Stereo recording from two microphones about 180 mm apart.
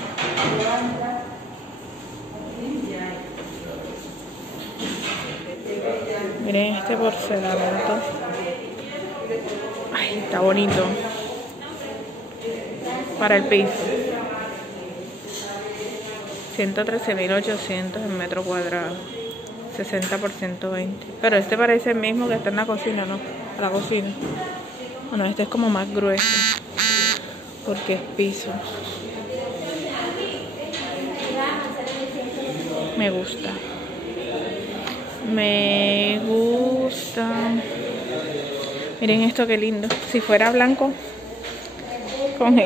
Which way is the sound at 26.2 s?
50° right (ahead or behind).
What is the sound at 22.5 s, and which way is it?
Speech, 20° left (ahead or behind).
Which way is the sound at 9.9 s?
20° left (ahead or behind).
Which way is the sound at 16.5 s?
20° left (ahead or behind).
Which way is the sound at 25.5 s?
20° left (ahead or behind).